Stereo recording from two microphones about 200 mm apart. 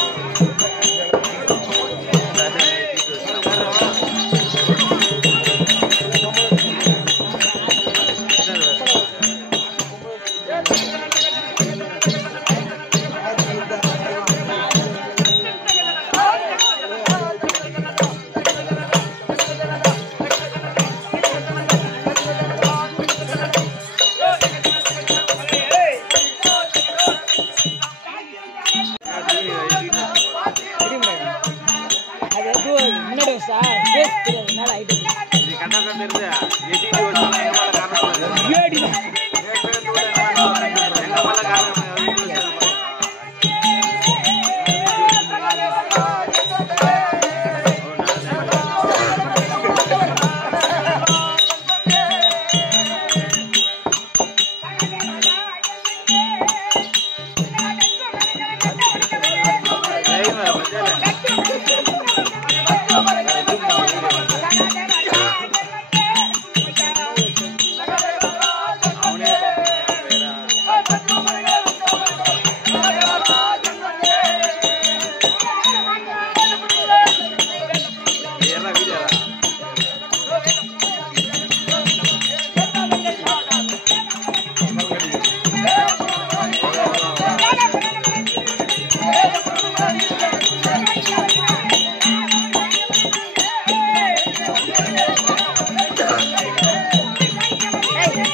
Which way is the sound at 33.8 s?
5° left (ahead or behind).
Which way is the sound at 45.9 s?
Centre (ahead or behind).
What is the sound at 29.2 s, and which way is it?
Music, 5° left (ahead or behind).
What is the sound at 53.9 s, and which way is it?
Music, 5° left (ahead or behind).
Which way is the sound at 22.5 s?
Centre (ahead or behind).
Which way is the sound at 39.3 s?
5° left (ahead or behind).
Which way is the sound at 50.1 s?
5° right (ahead or behind).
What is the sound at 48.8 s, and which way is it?
Music, 20° left (ahead or behind).